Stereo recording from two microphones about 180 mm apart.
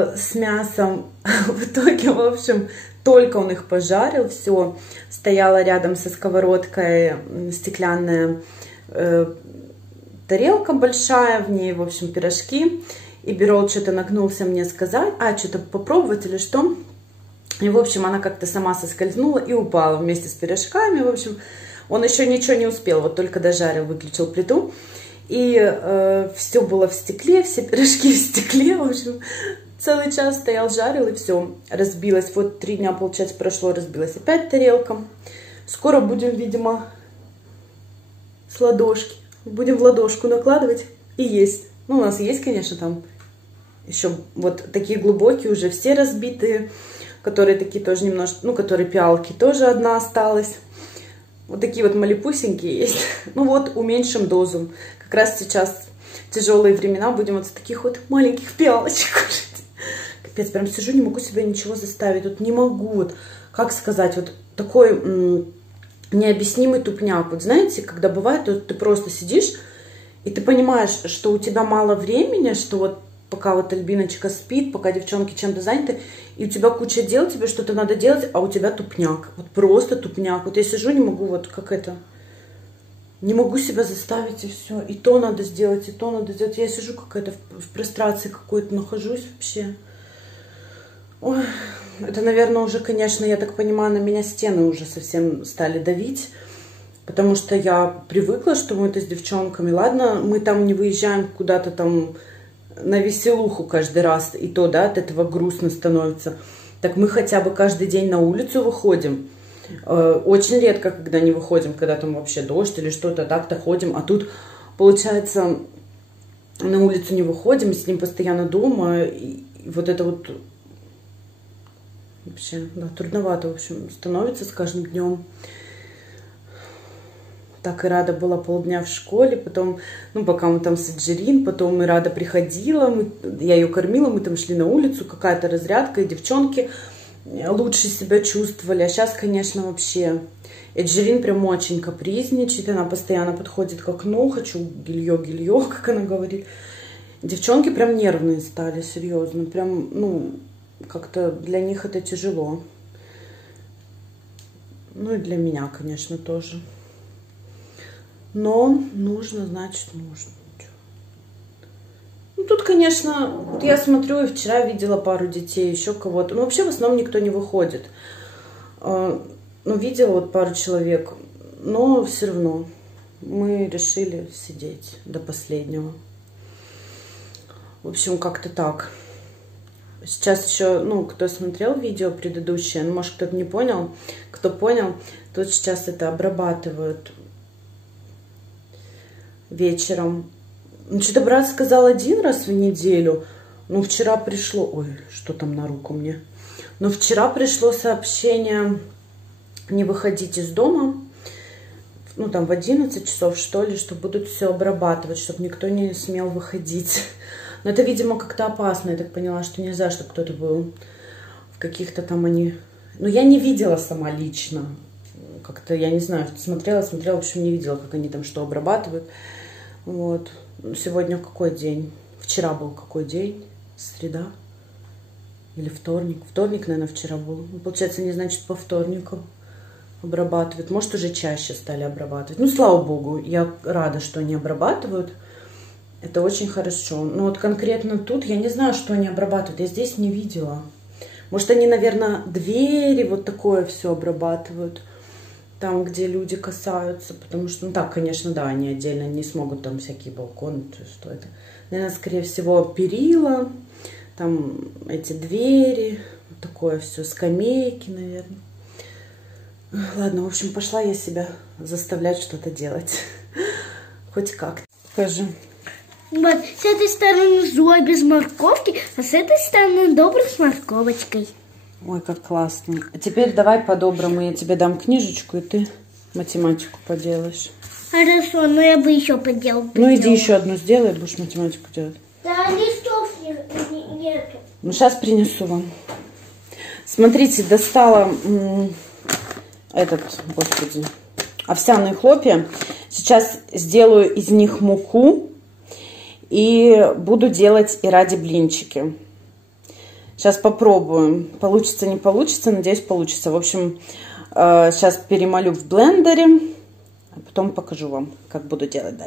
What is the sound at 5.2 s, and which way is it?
A woman's voice, 15° right (ahead or behind).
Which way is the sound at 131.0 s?
20° right (ahead or behind).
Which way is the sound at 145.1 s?
10° right (ahead or behind).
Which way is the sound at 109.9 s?
15° right (ahead or behind).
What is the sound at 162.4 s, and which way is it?
A woman's voice, 20° right (ahead or behind).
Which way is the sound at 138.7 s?
15° right (ahead or behind).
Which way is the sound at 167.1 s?
15° right (ahead or behind).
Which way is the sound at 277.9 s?
50° left (ahead or behind).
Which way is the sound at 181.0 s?
5° right (ahead or behind).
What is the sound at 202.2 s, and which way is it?
Speech, 20° right (ahead or behind).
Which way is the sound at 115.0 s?
15° right (ahead or behind).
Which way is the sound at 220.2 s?
15° right (ahead or behind).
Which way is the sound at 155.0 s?
20° right (ahead or behind).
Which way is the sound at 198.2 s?
20° right (ahead or behind).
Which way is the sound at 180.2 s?
20° right (ahead or behind).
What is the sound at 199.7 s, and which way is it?
Speech, 10° right (ahead or behind).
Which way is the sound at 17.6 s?
10° right (ahead or behind).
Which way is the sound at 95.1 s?
15° right (ahead or behind).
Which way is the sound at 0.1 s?
15° right (ahead or behind).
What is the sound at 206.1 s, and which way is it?
Speech, 15° right (ahead or behind).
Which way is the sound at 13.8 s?
15° right (ahead or behind).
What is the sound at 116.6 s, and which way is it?
Speech, 20° right (ahead or behind).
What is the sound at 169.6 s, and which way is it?
Speech, 15° right (ahead or behind).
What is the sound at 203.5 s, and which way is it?
Speech, 15° right (ahead or behind).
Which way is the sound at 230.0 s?
15° right (ahead or behind).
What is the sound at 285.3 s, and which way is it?
A woman's voice, 10° right (ahead or behind).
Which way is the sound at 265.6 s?
60° left (ahead or behind).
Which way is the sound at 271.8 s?
15° right (ahead or behind).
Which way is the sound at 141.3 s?
15° right (ahead or behind).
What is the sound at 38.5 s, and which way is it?
A woman's voice, 20° right (ahead or behind).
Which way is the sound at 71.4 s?
15° right (ahead or behind).